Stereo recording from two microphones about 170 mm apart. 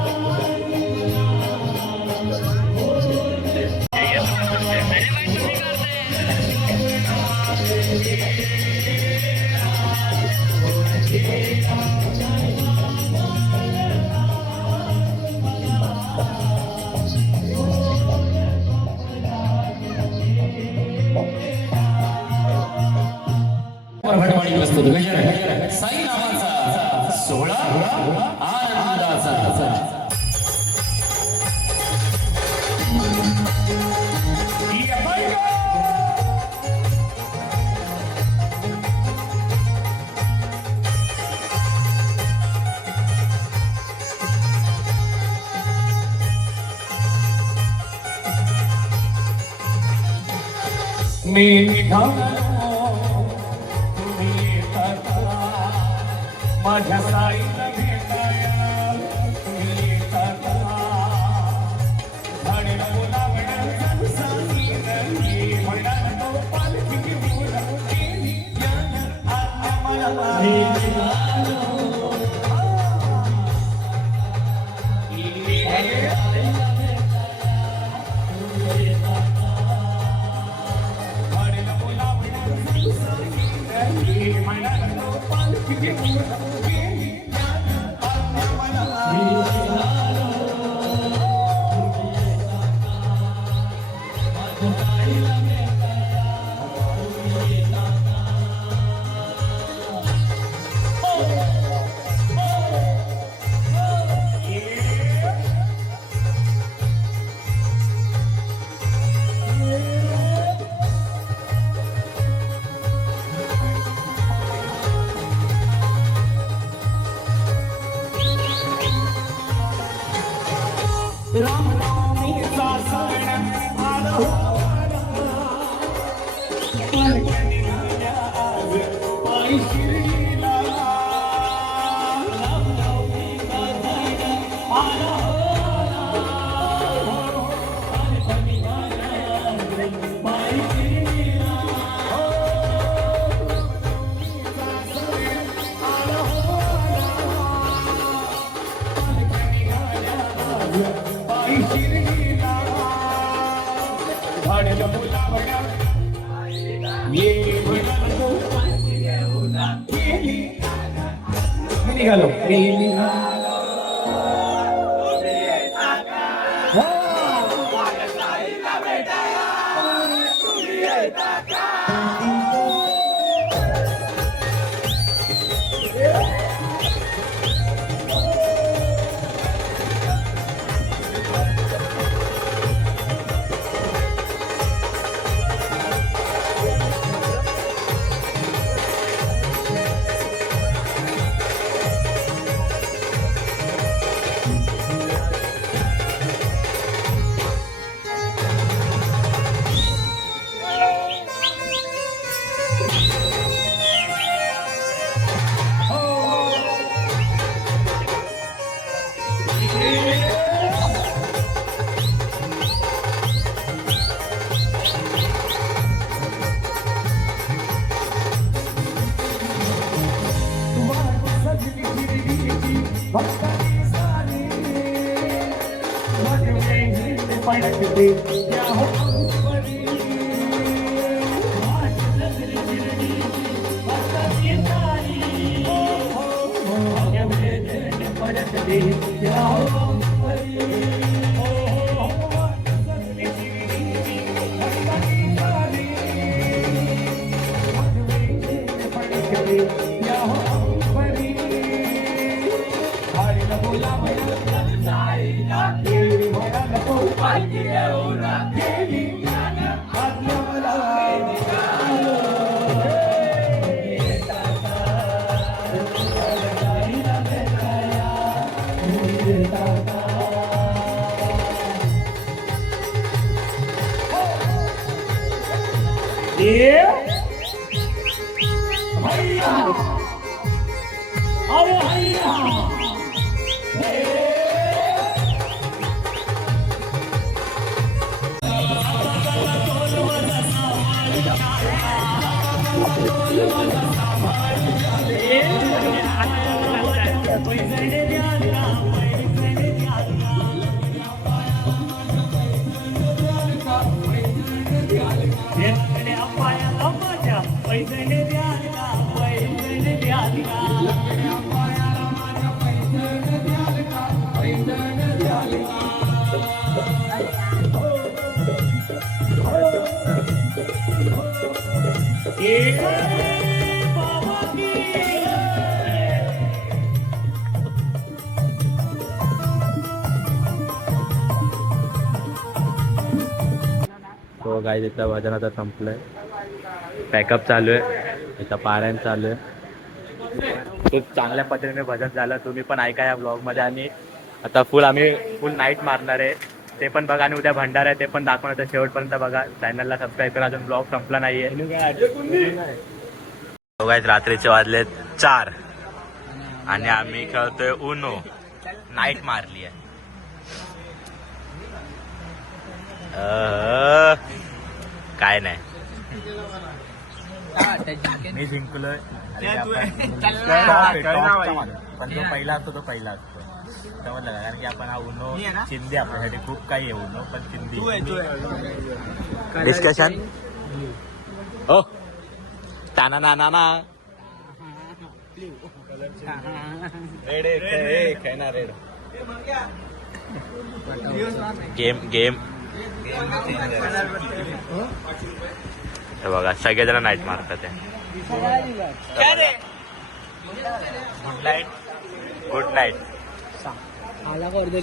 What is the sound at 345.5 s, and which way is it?
Speech, 10° right (ahead or behind).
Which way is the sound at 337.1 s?
20° right (ahead or behind).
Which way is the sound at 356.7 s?
Centre (ahead or behind).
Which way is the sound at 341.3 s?
15° right (ahead or behind).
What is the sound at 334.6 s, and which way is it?
Speech, 15° right (ahead or behind).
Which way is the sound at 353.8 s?
5° right (ahead or behind).